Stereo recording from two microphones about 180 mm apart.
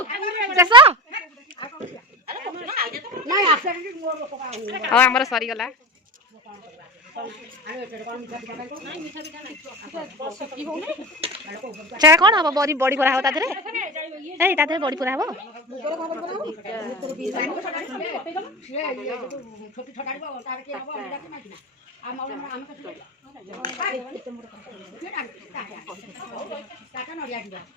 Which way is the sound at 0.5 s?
20° right (ahead or behind).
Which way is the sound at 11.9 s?
20° right (ahead or behind).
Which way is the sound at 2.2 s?
55° right (ahead or behind).